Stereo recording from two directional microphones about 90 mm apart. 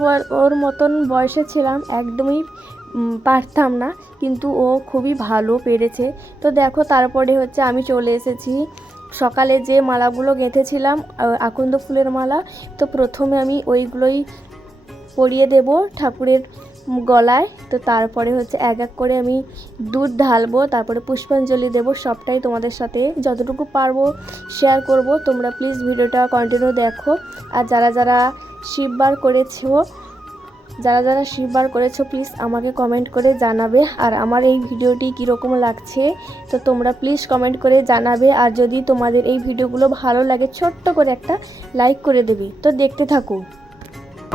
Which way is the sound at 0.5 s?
Centre (ahead or behind).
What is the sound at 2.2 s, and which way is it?
Speech, 20° right (ahead or behind).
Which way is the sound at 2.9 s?
Centre (ahead or behind).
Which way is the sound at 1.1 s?
25° right (ahead or behind).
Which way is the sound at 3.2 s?
25° right (ahead or behind).